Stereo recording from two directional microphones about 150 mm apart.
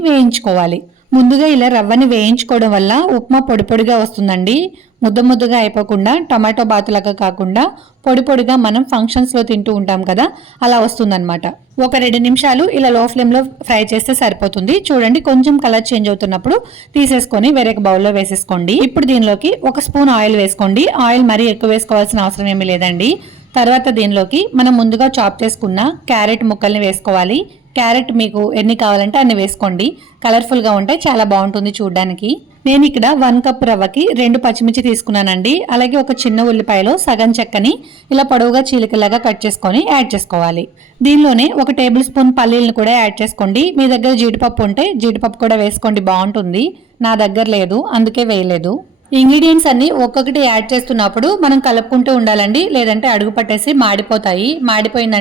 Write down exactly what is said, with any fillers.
వేయించుకోవాలి. ముందుగా ఇలా రవ్వని వేయించుకోవడం వల్ల ఉప్మా పొడి పొడిగా వస్తుందండి. ముద్ద ముద్దగా అయిపోకుండా టమాటో బాతులాగా కాకుండా పొడి పొడిగా మనం ఫంక్షన్స్లో తింటూ ఉంటాం కదా, అలా వస్తుందన్నమాట. ఒక రెండు నిమిషాలు ఇలా లో ఫ్లేమ్లో ఫ్రై చేస్తే సరిపోతుంది. చూడండి, కొంచెం కలర్ చేంజ్ అవుతున్నప్పుడు తీసేసుకొని వేరే బౌల్లో వేసేసుకోండి. ఇప్పుడు దీనిలోకి ఒక స్పూన్ ఆయిల్ వేసుకోండి. ఆయిల్ మరీ ఎక్కువ వేసుకోవాల్సిన అవసరం ఏమీ లేదండి. తర్వాత దీనిలోకి మనం ముందుగా చాప్ చేసుకున్న క్యారెట్ ముక్కల్ని వేసుకోవాలి. క్యారెట్ మీకు ఎన్ని కావాలంటే అన్ని వేసుకోండి. కలర్ఫుల్గా ఉంటే చాలా బాగుంటుంది చూడడానికి. నేను ఇక్కడ వన్ కప్ రవ్వకి రెండు పచ్చిమిర్చి తీసుకున్నానండి. అలాగే ఒక చిన్న ఉల్లిపాయలో సగం చెక్కని ఇలా పొడవుగా చీలికలాగా కట్ చేసుకొని యాడ్ చేసుకోవాలి. దీనిలోనే ఒక టేబుల్ స్పూన్ పల్లీలను కూడా యాడ్ చేసుకోండి. మీ దగ్గర జీడిపప్పు ఉంటే జీడిపప్పు కూడా వేసుకోండి, బాగుంటుంది. నా దగ్గర లేదు, అందుకే వేయలేదు. ఇంగ్రీడియంట్స్ అన్ని ఒక్కొక్కటి యాడ్ చేస్తున్నప్పుడు మనం కలుపుకుంటూ ఉండాలండి, లేదంటే అడుగు పట్టేసి మాడిపోతాయి. మాడిపోయిందంటే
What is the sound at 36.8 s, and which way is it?
A woman's voice, 45° right (ahead or behind).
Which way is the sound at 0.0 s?
40° right (ahead or behind).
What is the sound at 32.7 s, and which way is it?
A woman's voice, 50° right (ahead or behind).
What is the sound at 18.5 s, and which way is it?
A woman's voice, 45° right (ahead or behind).